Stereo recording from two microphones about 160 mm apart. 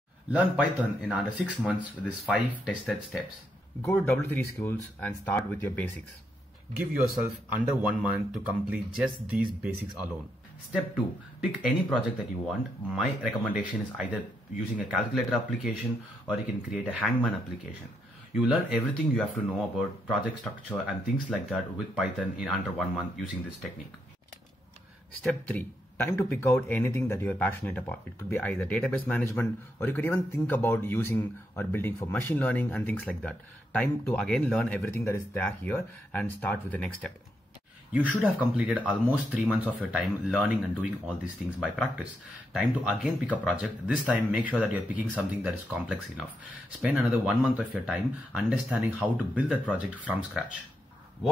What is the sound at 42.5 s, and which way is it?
Speech, 5° right (ahead or behind).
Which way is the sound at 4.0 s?
15° left (ahead or behind).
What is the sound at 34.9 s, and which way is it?
Speech, 15° left (ahead or behind).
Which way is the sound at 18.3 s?
5° right (ahead or behind).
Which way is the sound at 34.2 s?
5° left (ahead or behind).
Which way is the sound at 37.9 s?
10° right (ahead or behind).